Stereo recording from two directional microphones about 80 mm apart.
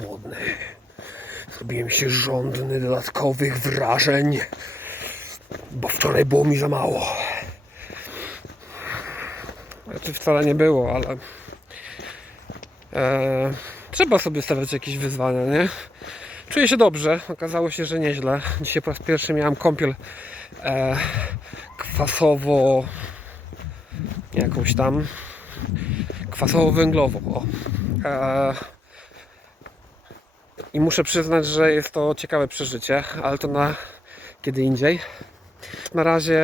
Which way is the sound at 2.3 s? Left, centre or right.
Right.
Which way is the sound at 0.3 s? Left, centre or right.
Right.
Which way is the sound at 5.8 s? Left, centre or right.
Right.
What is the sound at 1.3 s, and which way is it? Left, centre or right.
Speech, right.